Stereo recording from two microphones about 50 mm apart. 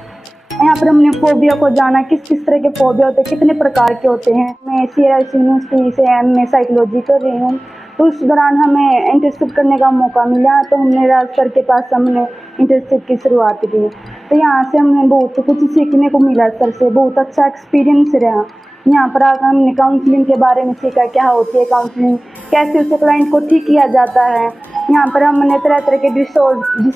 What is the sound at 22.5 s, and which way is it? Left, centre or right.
A woman's voice, centre.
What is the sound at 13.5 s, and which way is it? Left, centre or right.
A woman's voice, centre.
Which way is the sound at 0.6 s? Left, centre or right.
Centre.